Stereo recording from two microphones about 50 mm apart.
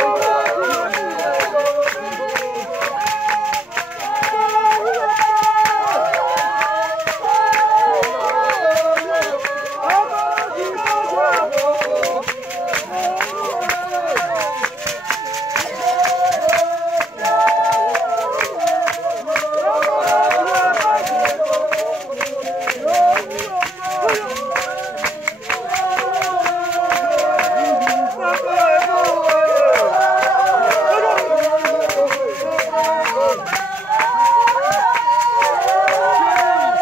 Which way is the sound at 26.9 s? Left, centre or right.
Centre.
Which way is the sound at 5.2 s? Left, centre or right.
Right.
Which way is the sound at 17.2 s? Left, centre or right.
Right.